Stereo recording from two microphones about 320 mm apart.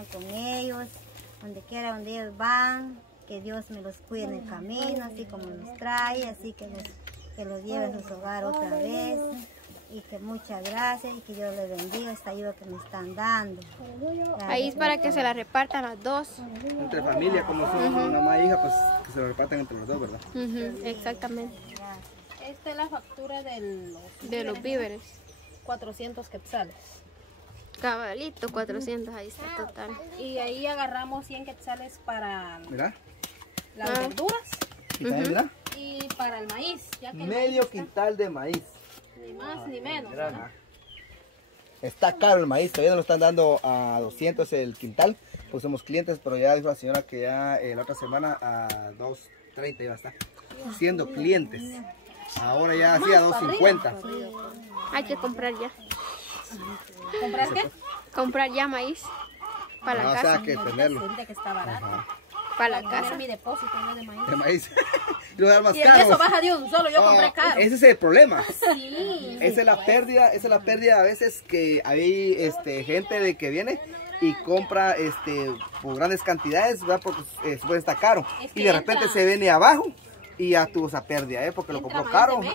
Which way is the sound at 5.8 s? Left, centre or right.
Centre.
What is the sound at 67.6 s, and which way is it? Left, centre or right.
Speech, left.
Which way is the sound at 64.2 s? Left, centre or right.
Left.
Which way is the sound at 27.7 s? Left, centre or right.
Centre.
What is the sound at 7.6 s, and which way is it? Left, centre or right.
Speech, centre.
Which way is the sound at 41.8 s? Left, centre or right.
Centre.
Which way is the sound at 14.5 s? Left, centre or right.
Centre.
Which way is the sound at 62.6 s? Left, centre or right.
Centre.